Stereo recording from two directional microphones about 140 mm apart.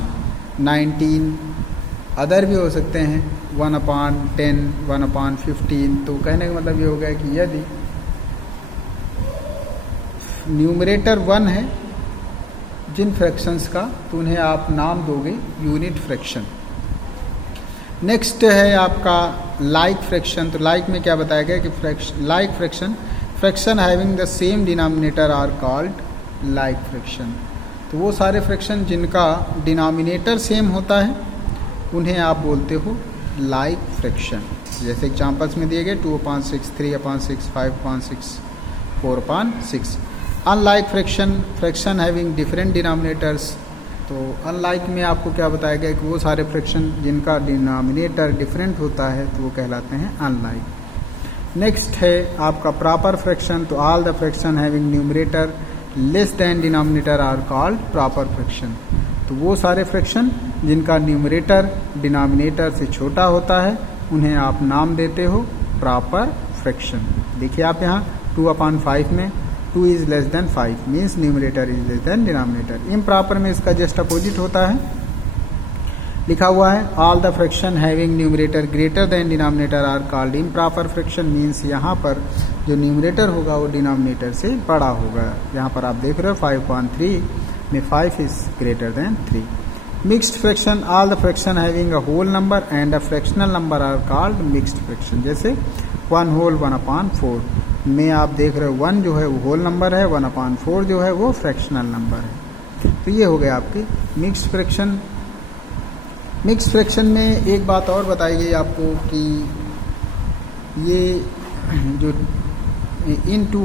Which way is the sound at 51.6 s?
15° left (ahead or behind).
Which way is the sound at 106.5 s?
25° left (ahead or behind).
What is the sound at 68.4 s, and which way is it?
A man's voice, 15° left (ahead or behind).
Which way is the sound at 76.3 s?
15° left (ahead or behind).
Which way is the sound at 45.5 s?
10° left (ahead or behind).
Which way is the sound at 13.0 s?
10° left (ahead or behind).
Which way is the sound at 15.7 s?
Centre (ahead or behind).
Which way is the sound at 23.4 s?
5° left (ahead or behind).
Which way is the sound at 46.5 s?
20° left (ahead or behind).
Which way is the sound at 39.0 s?
5° left (ahead or behind).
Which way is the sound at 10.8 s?
10° left (ahead or behind).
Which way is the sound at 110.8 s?
15° left (ahead or behind).